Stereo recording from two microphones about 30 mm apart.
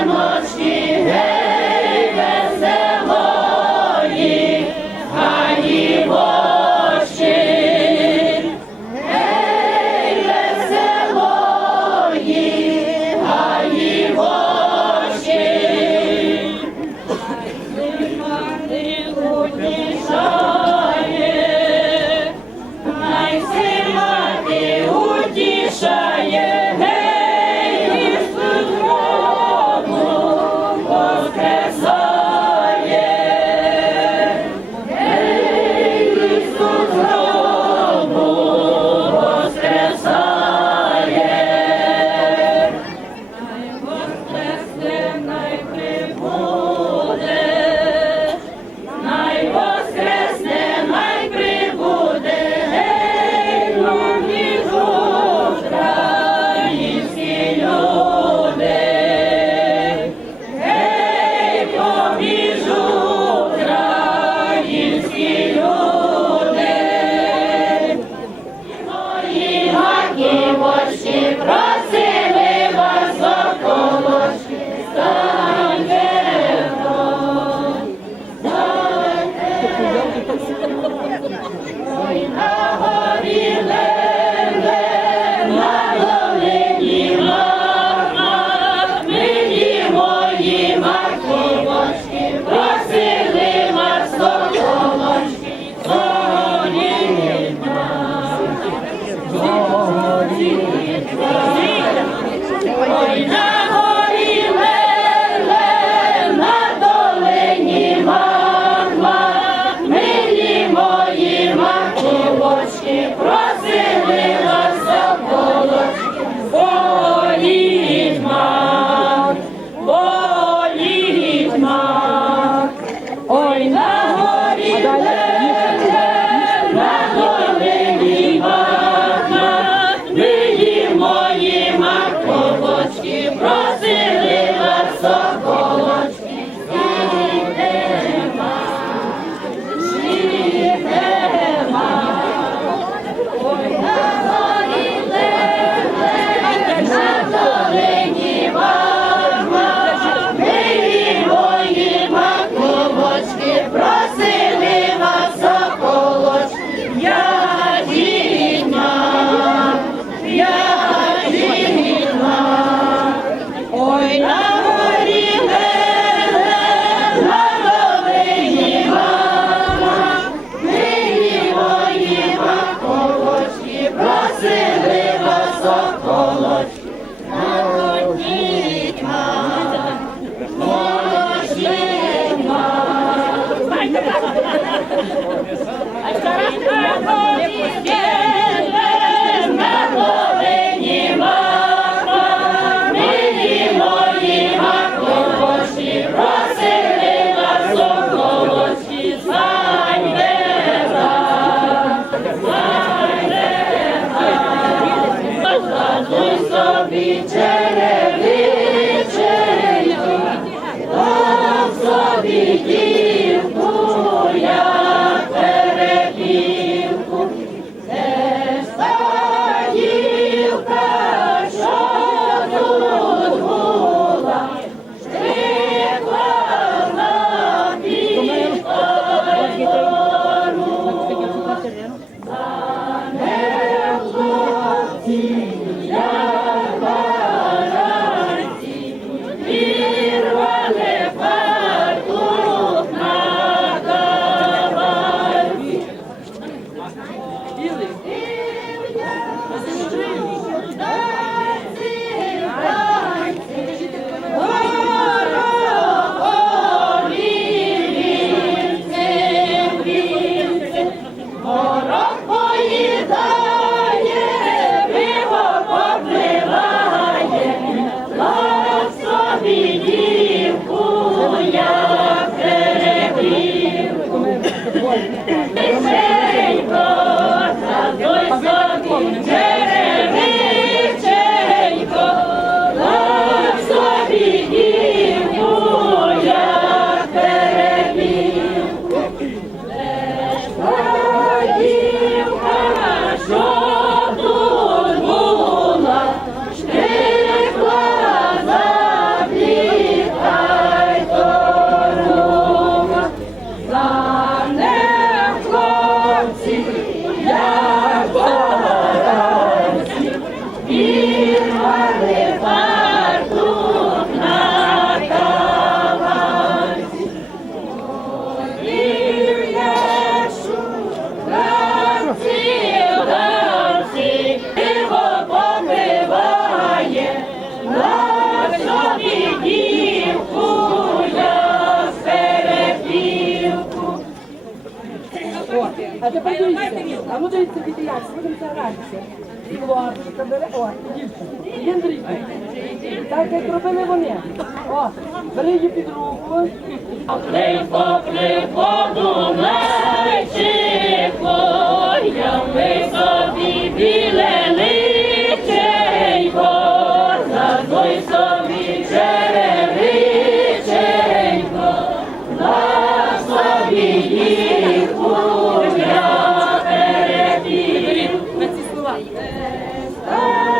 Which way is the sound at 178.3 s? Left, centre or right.
Right.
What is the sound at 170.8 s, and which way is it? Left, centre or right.
Choir, right.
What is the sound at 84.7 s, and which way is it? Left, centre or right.
Choir, left.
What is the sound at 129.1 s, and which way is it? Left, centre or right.
Choir, centre.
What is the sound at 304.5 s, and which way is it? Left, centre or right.
Singing, centre.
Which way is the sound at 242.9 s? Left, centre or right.
Centre.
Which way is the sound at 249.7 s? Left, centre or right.
Centre.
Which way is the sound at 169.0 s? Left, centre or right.
Right.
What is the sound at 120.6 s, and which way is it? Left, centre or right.
Chant, centre.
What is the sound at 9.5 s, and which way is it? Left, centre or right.
Music, left.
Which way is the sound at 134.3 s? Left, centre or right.
Centre.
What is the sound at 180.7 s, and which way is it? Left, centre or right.
Choir, centre.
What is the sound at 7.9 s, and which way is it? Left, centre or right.
Music, left.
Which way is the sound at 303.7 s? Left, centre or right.
Centre.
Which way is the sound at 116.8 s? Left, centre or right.
Centre.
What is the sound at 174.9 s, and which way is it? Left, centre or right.
Choir, right.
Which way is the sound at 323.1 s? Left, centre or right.
Centre.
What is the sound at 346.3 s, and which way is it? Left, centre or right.
Speech, centre.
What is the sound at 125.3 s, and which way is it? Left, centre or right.
Choir, centre.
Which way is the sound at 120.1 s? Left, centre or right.
Left.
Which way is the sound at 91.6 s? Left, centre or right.
Centre.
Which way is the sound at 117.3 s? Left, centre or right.
Centre.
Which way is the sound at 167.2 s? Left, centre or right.
Right.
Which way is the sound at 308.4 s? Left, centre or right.
Centre.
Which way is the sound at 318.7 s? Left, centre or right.
Centre.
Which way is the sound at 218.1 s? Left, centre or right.
Centre.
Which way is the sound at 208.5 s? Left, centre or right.
Centre.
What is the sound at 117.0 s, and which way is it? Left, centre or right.
Choir, centre.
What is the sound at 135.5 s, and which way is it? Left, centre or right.
Choir, right.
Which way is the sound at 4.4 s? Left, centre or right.
Centre.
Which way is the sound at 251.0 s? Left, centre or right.
Centre.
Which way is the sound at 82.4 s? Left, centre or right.
Right.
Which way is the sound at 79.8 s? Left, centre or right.
Centre.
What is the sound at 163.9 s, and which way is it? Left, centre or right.
Chant, right.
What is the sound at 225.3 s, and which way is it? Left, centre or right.
Choir, centre.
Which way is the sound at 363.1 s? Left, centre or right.
Centre.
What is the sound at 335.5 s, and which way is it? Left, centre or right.
Speech, centre.